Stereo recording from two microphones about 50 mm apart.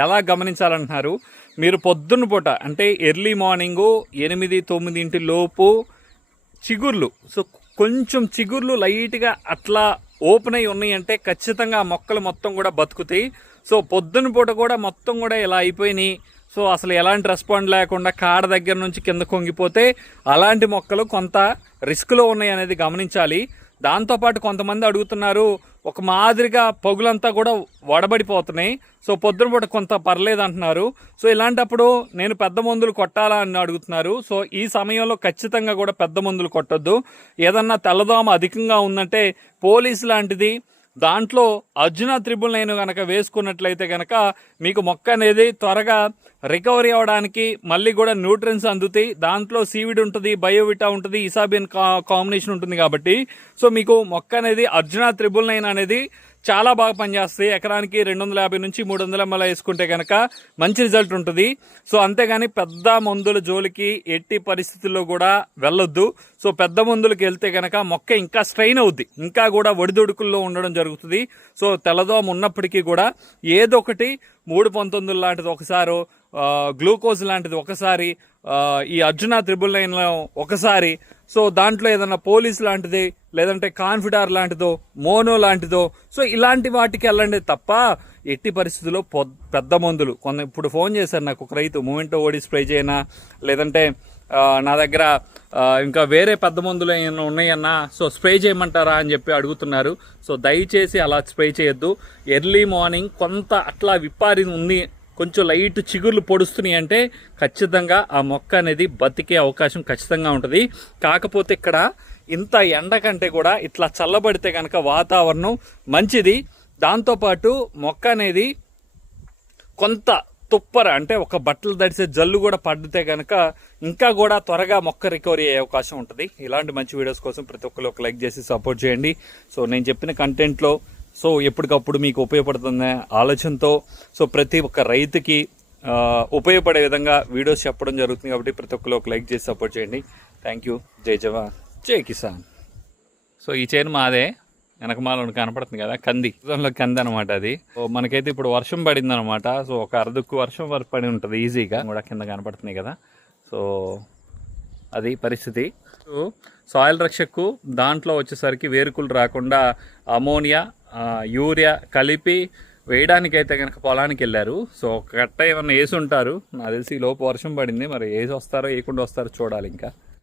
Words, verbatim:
ఎలా గమనించాలంటున్నారు, మీరు పొద్దున్న పూట అంటే ఎర్లీ మార్నింగు ఎనిమిది తొమ్మిదింటి లోపు చిగుర్లు, సో కొంచెం చిగుర్లు లైట్గా అట్లా ఓపెన్ అయి ఉన్నాయి అంటే ఖచ్చితంగా ఆ మొక్కలు మొత్తం కూడా బతుకుతాయి. సో పొద్దున్న పూట కూడా మొత్తం కూడా ఇలా అయిపోయినాయి, సో అసలు ఎలాంటి రెస్పాండ్ లేకుండా కాడ దగ్గర నుంచి కింద కొంగిపోతే అలాంటి మొక్కలు కొంత రిస్క్లో ఉన్నాయి అనేది గమనించాలి. దాంతోపాటు కొంతమంది అడుగుతున్నారు, ఒక మాదిరిగా పగులంతా కూడా వడబడిపోతున్నాయి, సో పొద్దున పూట కొంత పర్లేదు అంటున్నారు. సో ఇలాంటప్పుడు నేను పెద్ద మందులు కొట్టాలా అని అడుగుతున్నారు. సో ఈ సమయంలో ఖచ్చితంగా కూడా పెద్ద మందులు కొట్టొద్దు. ఏదన్నా తెల్లదోమ అధికంగా ఉందంటే పోలీస్ లాంటిది దాంట్లో అర్జున త్రిబుల్ నైన్ కనుక వేసుకున్నట్లయితే కనుక మీకు మొక్క అనేది త్వరగా రికవరీ అవ్వడానికి మళ్ళీ కూడా న్యూట్రియన్స్ అందుతాయి. దాంట్లో సీవిడ్ ఉంటుంది, బయోవిటా ఉంటుంది, ఇసాబియన్ కాంబినేషన్ ఉంటుంది కాబట్టి సో మీకు మొక్క అనేది అర్జున త్రిబుల్ నైన్ అనేది చాలా బాగా పనిచేస్తాయి. ఎకరానికి రెండు వందల యాభై నుంచి మూడు వందల ఎంఎల్ వేసుకుంటే కనుక మంచి రిజల్ట్ ఉంటుంది. సో అంతేగాని పెద్ద మందుల జోలికి ఎట్టి పరిస్థితుల్లో కూడా వెళ్ళొద్దు. సో పెద్ద మందులకు వెళ్తే కనుక మొక్క ఇంకా స్ట్రెయిన్ అవుద్ది, ఇంకా కూడా ఒడిదుడుకుల్లో ఉండడం జరుగుతుంది. సో తెల్లదోమ ఉన్నప్పటికీ కూడా ఏదో ఒకటి మూడు పంతొమ్మిది లాంటిది ఒకసారి, గ్లూకోజ్ లాంటిది ఒకసారి, ఈ అర్జున త్రిబుల్ నైన్లో ఒకసారి, సో దాంట్లో ఏదైనా పోలీస్ లాంటిది లేదంటే కాన్ఫిడార్ లాంటిదో మోనో లాంటిదో సో ఇలాంటి వాటికి వెళ్ళండి తప్ప ఎట్టి పరిస్థితుల్లో పెద్ద మందులు కొంత ఇప్పుడు ఫోన్ చేశారు నాకు ఒక రైతు, మూమెంటో ఓడి స్ప్రే చేయనా లేదంటే నా దగ్గర ఇంకా వేరే పెద్ద మందులు ఏమైనా ఉన్నాయన్నా సో స్ప్రే చేయమంటారా అని చెప్పి అడుగుతున్నారు. సో దయచేసి అలా స్ప్రే చేయొద్దు. ఎర్లీ మార్నింగ్ కొంత అట్లా విప్పారి ఉంది, కొంచెం లైట్ చిగుర్లు పొడుస్తున్నాయి అంటే ఖచ్చితంగా ఆ మొక్క అనేది బతికే అవకాశం ఖచ్చితంగా ఉంటుంది. కాకపోతే ఇక్కడ ఇంత ఎండ కంటే కూడా ఇట్లా చల్లబడితే కనుక వాతావరణం మంచిది. దాంతోపాటు మొక్క అనేది కొంత తుప్పర అంటే ఒక బట్టలు తడిసే జల్లు కూడా పడితే కనుక ఇంకా కూడా త్వరగా మొక్క రికవరీ అయ్యే అవకాశం ఉంటుంది. ఇలాంటి మంచి వీడియోస్ కోసం ప్రతి ఒక్కరు ఒక లైక్ చేసి సపోర్ట్ చేయండి. సో నేను చెప్పిన కంటెంట్లో సో ఎప్పటికప్పుడు మీకు ఉపయోగపడుతుందనే ఆలోచనతో సో ప్రతి ఒక్క రైతుకి ఉపయోగపడే విధంగా వీడియోస్ చెప్పడం జరుగుతుంది కాబట్టి ప్రతి ఒక్కరు ఒక లైక్ చేసి సపోర్ట్ చేయండి. Thank you. జై జవాన్ జై కిసాన్. సో ఈ చేను మాదే, వెనకమాల కనపడుతుంది కదా కంది, కంది అనమాట అది. సో మనకైతే ఇప్పుడు వర్షం పడింది అనమాట. సో ఒక అర్ధకు వర్షం వరకు పడి ఉంటుంది ఈజీగా కూడా కింద కనపడుతున్నాయి కదా. సో అది పరిస్థితి. సో సాయిల్ రక్షకు దాంట్లో వచ్చేసరికి వేరుకులు రాకుండా అమోనియా యూరియా కలిపి వేయడానికైతే కనుక పొలానికి వెళ్ళారు. సో కట్ట ఏమన్నా వేసి ఉంటారు నాకు తెలిసి, లోపు వర్షం పడింది, మరి వేసి వస్తారో వేయకుండా వస్తారో చూడాలి ఇంకా.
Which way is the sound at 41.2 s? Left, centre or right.
Left.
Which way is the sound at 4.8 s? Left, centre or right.
Left.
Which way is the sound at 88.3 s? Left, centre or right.
Left.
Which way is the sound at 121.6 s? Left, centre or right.
Left.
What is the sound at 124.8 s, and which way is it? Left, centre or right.
Speech, left.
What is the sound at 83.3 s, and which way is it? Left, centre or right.
Speech, left.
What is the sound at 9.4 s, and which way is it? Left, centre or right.
Speech, left.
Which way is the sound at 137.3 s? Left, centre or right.
Left.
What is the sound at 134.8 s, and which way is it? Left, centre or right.
Speech, left.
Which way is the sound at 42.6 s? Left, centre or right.
Left.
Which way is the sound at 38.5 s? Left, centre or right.
Left.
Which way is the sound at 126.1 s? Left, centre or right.
Left.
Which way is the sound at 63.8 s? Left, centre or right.
Left.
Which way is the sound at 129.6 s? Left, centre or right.
Left.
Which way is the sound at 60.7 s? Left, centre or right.
Left.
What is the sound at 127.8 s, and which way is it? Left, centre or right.
Speech, left.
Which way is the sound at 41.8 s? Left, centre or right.
Left.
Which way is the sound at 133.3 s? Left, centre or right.
Left.